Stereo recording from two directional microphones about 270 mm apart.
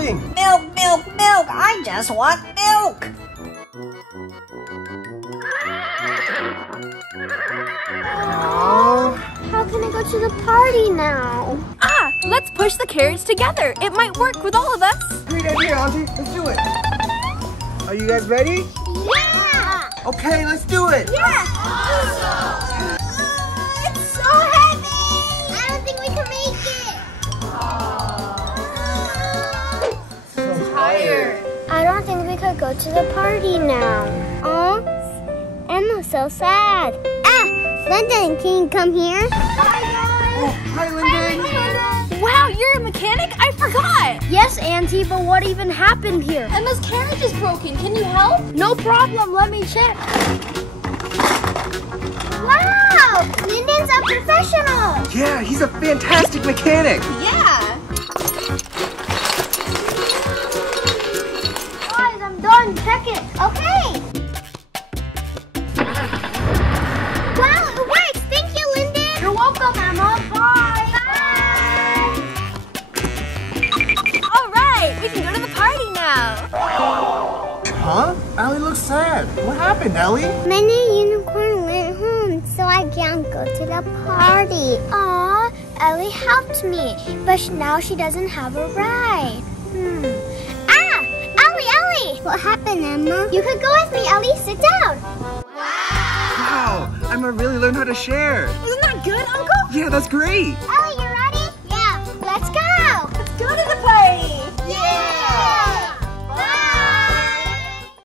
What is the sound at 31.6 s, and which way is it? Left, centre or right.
Music, centre.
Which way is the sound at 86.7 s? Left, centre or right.
Centre.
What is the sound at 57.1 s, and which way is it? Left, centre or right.
Music, centre.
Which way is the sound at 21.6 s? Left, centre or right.
Centre.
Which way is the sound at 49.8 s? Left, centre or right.
Centre.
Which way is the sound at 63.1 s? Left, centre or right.
Centre.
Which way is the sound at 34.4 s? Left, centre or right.
Centre.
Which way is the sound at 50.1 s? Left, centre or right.
Centre.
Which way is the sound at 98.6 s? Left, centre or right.
Centre.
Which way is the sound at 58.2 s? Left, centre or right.
Centre.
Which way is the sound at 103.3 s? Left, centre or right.
Centre.